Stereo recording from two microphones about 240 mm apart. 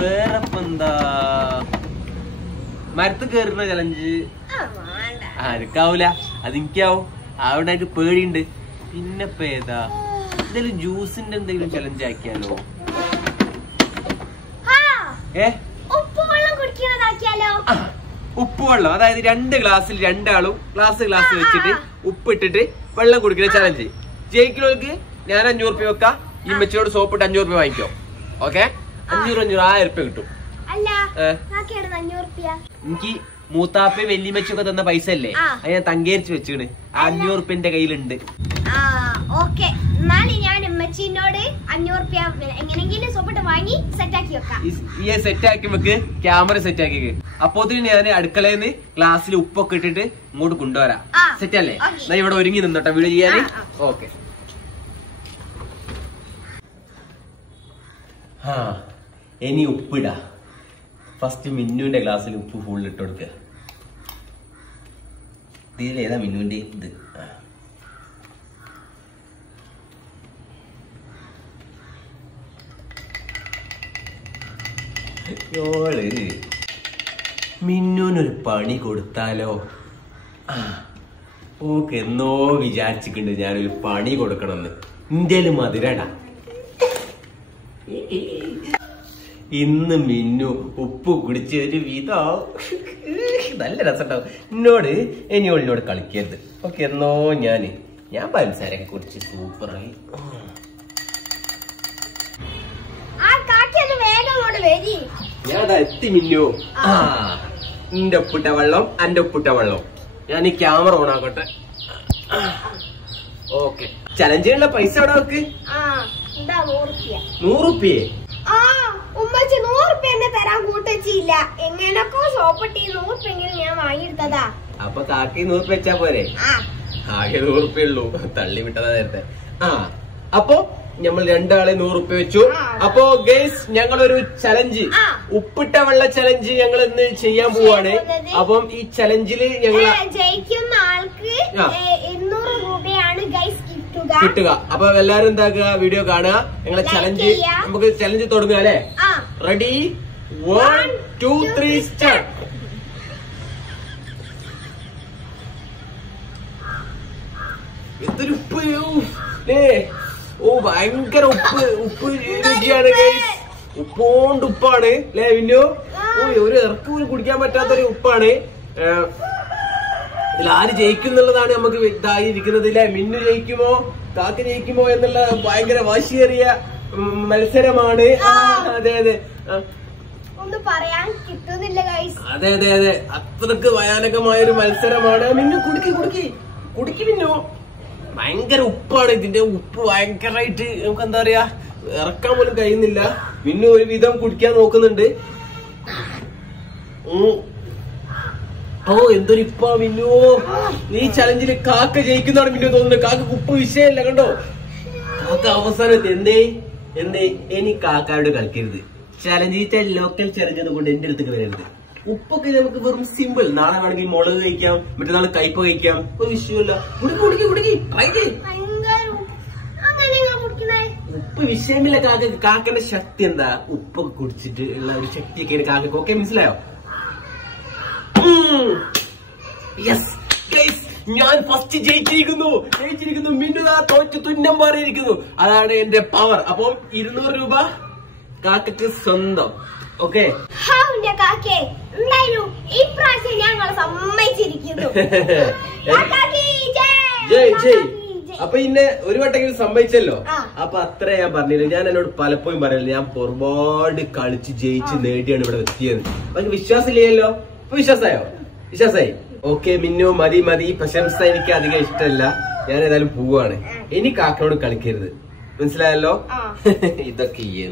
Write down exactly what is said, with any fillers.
വേറെപ്പെന്താ മരത്ത് കേറുന്ന ചലഞ്ച് ആർക്കാവൂല അതെനിക്കാവും അവിടെ എനിക്ക് പേടിയുണ്ട്. പിന്നെ ഇപ്പൊ ഏതാ എന്തെങ്കിലും ജ്യൂസിന്റെ എന്തെങ്കിലും ചലഞ്ച് ആക്കിയാലോ? ഏ ഉപ്പ് വെള്ളം, അതായത് രണ്ട് ഗ്ലാസ്സിൽ രണ്ടാളും ഗ്ലാസ് ഗ്ലാസ് വെച്ചിട്ട് ഉപ്പിട്ടിട്ട് വെള്ളം കുടിക്കുന്ന ചലഞ്ച്. ജയിക്കുന്നവർക്ക് ഞാൻ അഞ്ഞൂറ് രൂപ വെക്കാം, ഈ മെച്ചോട് സോപ്പ് ഇട്ട് അഞ്ഞൂറ് രൂപ വാങ്ങിക്കോ. ഓക്കെ, അഞ്ഞൂറ് അഞ്ഞൂറ് ആയിരം രൂപ കിട്ടും. എനിക്ക് മൂത്താപ്പ വെല്ലിമച്ചൊക്കെ തന്ന പൈസ അല്ലേ, അത് ഞാൻ തങ്കേരിച്ച് വെച്ചിട്ട് അഞ്ഞൂറ് റുപ്യ എന്റെ കയ്യിലുണ്ട്. ഈ സെറ്റ് ആക്കി വെക്ക്, ക്യാമറ സെറ്റ് ആക്കി. അപ്പോത്തിന് ഞാൻ അടുക്കളയിൽ നിന്ന് ഗ്ലാസ്സിൽ ഉപ്പൊക്കെ ഇട്ടിട്ട് ഇങ്ങോട്ട് കൊണ്ടുവരാം. സെറ്റ് അല്ലേ? ഞാൻ ഇവിടെ ഒരുങ്ങി നിന്നോട്ടെ വീഡിയോ ചെയ്യാന്. ഓക്കെ. ആ ഇനി ഉപ്പിടാ. ഫസ്റ്റ് മിന്നുവിന്റെ ഗ്ലാസ്സിൽ ഉപ്പ് ഫുൾ ഇട്ട് കൊടുക്കുക. ഇതിലേതാ മിന്നുവിന്റെ ഇത്? മിന്നുവിനൊരു പണി കൊടുത്താലോ? ഓക്കെ, എന്നോ വിചാരിച്ചിട്ടുണ്ട് ഞാനൊരു പണി കൊടുക്കണമെന്ന്. ഇന്ത്യയില് മധുരടാ. ഇന്ന് മിന്നു ഉപ്പ് കുടിച്ച് ഒരു വിധം നല്ല രസമുണ്ടാവും. എന്നോട് ഇനിയോളിനോട് കളിക്കരുത്. ഓക്കെ, എന്നോ ഞാന് ഞാൻ പഞ്ചസാരൊക്കെ കുടിച്ച് സൂപ്പറായി. ഞാൻ എത്തി മിന്നു. ആ എന്റെ ഉപ്പിട്ട വെള്ളം, എന്റെ ഉപ്പിട്ട വെള്ളം. ഞാൻ ഈ ക്യാമറ ഓൺ ആക്കട്ടെ. ഓക്കെ, ചലഞ്ചിനുള്ള പൈസ എവിടെ വെക്ക്? നൂറ് റുപ്യേ? ഉമ്മച്ചി നൂറ് റുപ്യ എന്നെ തരാൻ കൂട്ടില്ല. എങ്ങനെയൊക്കെ ഷോപ്പിട്ടി നൂറ് റുപ്യ ഞാൻ വാങ്ങിയെടുത്തതാ. അപ്പൊ കാക്കി നൂറ് റുപ്യ വെച്ചാ പോരെ? ആകെ നൂറ് റുപ്യ ഉള്ളൂ, തള്ളി വിട്ടതാ നേരത്തെ. ആ അപ്പൊ നമ്മൾ രണ്ടാളെ നൂറ് റുപ്യ വെച്ചു. അപ്പൊ ഗൈസ്, ഞങ്ങളൊരു ചലഞ്ച്, ഉപ്പിട്ട വെള്ള ചലഞ്ച് ഞങ്ങൾ ഇന്ന് ചെയ്യാൻ പോവാണ്. അപ്പം ഈ ചലഞ്ചില് ഞങ്ങൾ ജയിക്കുന്ന ആൾക്ക് ഇരുന്നൂറ് രൂപയാണ് ഗൈസ് കിട്ടുക. അപ്പൊ എല്ലാരും എന്താക്കുക, വീഡിയോ കാണുക. ഞങ്ങളെ ചലഞ്ച്, നമുക്ക് ചലഞ്ച് തുടങ്ങുക അല്ലെ? Ready, one two three start. എന്തൊരു ഉപ്പ്! ഓ ഭയങ്കര ഉപ്പ്, ഉപ്പ് രുചിയാണ് ഗൈസ്. ഉപ്പോണ്ട് ഉപ്പാണ് അല്ലെ വിന്നു? ഓ ഒരു ഇറക്ക് പോലും കുടിക്കാൻ പറ്റാത്തൊരു ഉപ്പാണ്. ഇതിൽ ആര് ജയിക്കും എന്നുള്ളതാണ് നമുക്ക് ഇതായിരിക്കുന്നത് അല്ലെ? മിന്നു ജയിക്കുമോ കാക്ക ജയിക്കുമോ എന്നുള്ള ഭയങ്കര വാശിയേറിയ മത്സരമാണ്. അതെ അതെ അതെ അതെ അതെ അത്രക്ക് ഭയാനകമായൊരു മത്സരമാണ്. മിന്നു കുടുക്കി കുടുക്കി കുടുക്കി മിന്നു. ഭയങ്കര ഉപ്പാണ്, ഇതിന്റെ ഉപ്പ് ഭയങ്കരമായിട്ട് നമുക്ക് എന്താ പറയാ ഇറക്കാൻ പോലും കഴിയുന്നില്ല. മിന്നു ഒരു വിധം കുടിക്കാൻ നോക്കുന്നുണ്ട്. ഓ എന്തൊരു ഇപ്പാ മിന്നു. ഈ ചലഞ്ചില് കാക്ക ജയിക്കുന്നതാണ് മിന്നു തോന്നുന്നത്. കാക്ക ഉപ്പ് വിഷയമല്ല കണ്ടോ. കാക്ക അവസാനത്ത് എന്തേ എന്തേ ഇനി കാക്കാരോട് കളിക്കരുത്. ചലഞ്ച് ലോക്കൽ ചലഞ്ച് കൊണ്ട് എന്റെ അടുത്തേക്ക് വരരുത്. ഉപ്പൊക്കെ നമുക്ക് വെറും സിമ്പിൾ. നാളെ വേണമെങ്കിൽ മുളക് കഴിക്കാം, മറ്റന്നാൾ കയ്പ കഴിക്കാം, ഒരു വിഷയമല്ല. കുടുക്കി കുടുക്കി കുടുക്കി ട്രൈ ചെയ്യും. ഉപ്പ് വിഷയമില്ല കാക്ക. കാക്കന്റെ ശക്തി എന്താ? ഉപ്പൊക്കെ കുടിച്ചിട്ട് ഉള്ള ഒരു ശക്തിയൊക്കെയാണ് കാക്കക്ക്. ഓക്കെ, മനസ്സിലായോ? യെസ് ഗൈസ്, ഞാൻ ഫസ്റ്റ് ജയിച്ചിരിക്കുന്നു ജയിച്ചിരിക്കുന്നു മിന്നു തോറ്റ് തുന്നം മാറിയിരിക്കുന്നു. അതാണ് എന്റെ പവർ. അപ്പം ഇരുന്നൂറ് രൂപ കാക്കക്ക് സ്വന്തം. ഓക്കെ, ജയ് ജയ്. അപ്പൊ ഇന്നെ ഒരു വട്ടെങ്കിലും സമ്മതിച്ചല്ലോ. അപ്പൊ അത്ര ഞാൻ പറഞ്ഞില്ല. ഞാൻ എന്നോട് പലപ്പോഴും പറയല്ലോ, ഞാൻ ഒരുപാട് കളിച്ച് ജയിച്ച് നേടിയാണ് ഇവിടെ എത്തിയത്. അപ്പൊ വിശ്വാസമില്ലല്ലോ. ഇപ്പൊ വിശ്വാസമായോ? വിശ്വാസായി. ഓക്കെ മിന്നു, മതി മതി. പ്രശംസ എനിക്ക് അധികം ഇഷ്ടമല്ല. ഞാൻ ഏതായാലും പോവാണ്. ഇനി കാക്കനോട് കളിക്കരുത്, മനസ്സിലായല്ലോ? ഇതൊക്കെ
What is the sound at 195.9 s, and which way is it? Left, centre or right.
Music, centre.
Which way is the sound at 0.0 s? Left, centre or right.
Centre.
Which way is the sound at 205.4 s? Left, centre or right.
Centre.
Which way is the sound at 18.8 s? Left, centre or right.
Centre.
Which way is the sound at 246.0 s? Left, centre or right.
Centre.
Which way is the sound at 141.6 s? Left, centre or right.
Centre.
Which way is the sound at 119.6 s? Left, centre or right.
Centre.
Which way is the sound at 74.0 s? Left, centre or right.
Centre.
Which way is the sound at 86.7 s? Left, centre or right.
Centre.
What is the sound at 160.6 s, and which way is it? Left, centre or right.
A man's voice, centre.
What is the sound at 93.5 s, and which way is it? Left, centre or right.
Speech, centre.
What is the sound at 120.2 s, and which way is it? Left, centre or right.
A child's voice, centre.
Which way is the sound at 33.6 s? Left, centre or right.
Centre.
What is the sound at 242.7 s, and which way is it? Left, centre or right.
A child's voice, centre.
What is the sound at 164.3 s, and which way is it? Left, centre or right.
A man's voice, centre.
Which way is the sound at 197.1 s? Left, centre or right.
Centre.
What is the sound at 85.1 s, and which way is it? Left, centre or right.
Speech, centre.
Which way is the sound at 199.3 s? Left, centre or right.
Centre.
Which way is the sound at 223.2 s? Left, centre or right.
Centre.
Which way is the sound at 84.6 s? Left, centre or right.
Centre.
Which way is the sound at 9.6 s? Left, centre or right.
Centre.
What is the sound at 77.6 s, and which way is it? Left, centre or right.
Speech, centre.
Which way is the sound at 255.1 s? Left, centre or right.
Centre.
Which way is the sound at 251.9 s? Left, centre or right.
Centre.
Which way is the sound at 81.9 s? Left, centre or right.
Centre.